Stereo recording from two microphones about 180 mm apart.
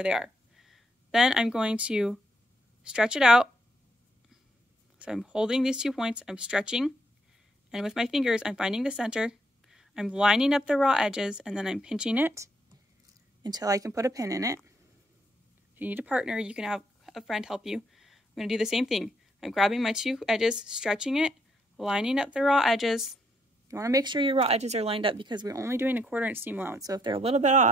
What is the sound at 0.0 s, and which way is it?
Speech, 5° right (ahead or behind).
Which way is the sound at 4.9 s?
5° right (ahead or behind).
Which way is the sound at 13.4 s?
20° right (ahead or behind).